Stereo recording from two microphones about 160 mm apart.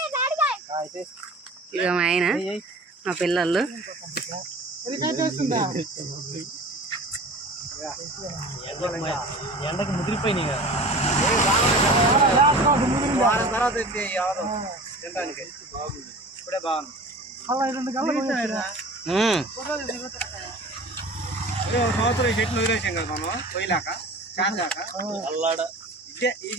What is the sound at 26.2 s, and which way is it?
Speech, 90° left.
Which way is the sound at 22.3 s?
90° left.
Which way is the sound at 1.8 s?
5° right (ahead or behind).